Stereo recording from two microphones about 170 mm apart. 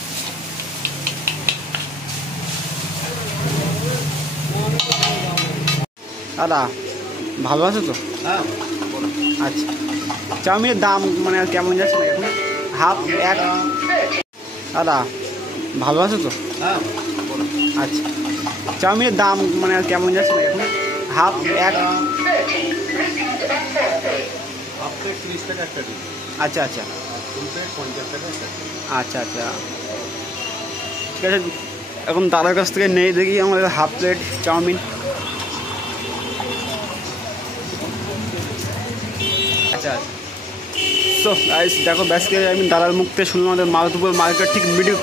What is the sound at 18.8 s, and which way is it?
Speech, 20° right (ahead or behind).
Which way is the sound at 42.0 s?
15° left (ahead or behind).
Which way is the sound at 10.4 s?
20° right (ahead or behind).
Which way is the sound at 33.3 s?
15° right (ahead or behind).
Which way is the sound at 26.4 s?
20° right (ahead or behind).